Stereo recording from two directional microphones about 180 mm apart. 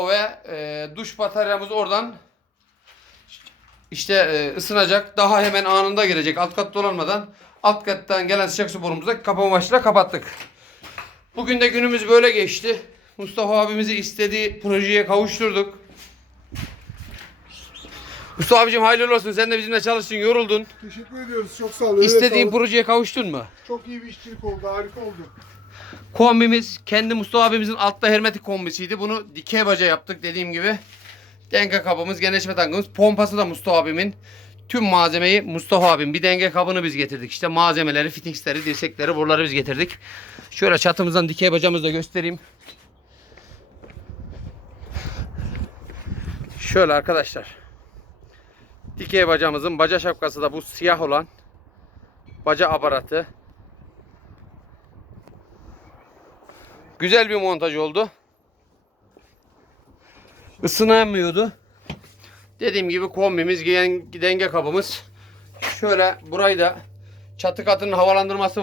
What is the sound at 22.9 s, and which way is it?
Speech, 20° right (ahead or behind).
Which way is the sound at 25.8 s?
Centre (ahead or behind).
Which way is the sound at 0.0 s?
Centre (ahead or behind).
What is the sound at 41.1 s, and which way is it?
Speech, 30° right (ahead or behind).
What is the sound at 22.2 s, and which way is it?
A man's voice, 20° right (ahead or behind).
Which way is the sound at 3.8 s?
Centre (ahead or behind).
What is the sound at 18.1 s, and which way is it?
A man's voice, 20° right (ahead or behind).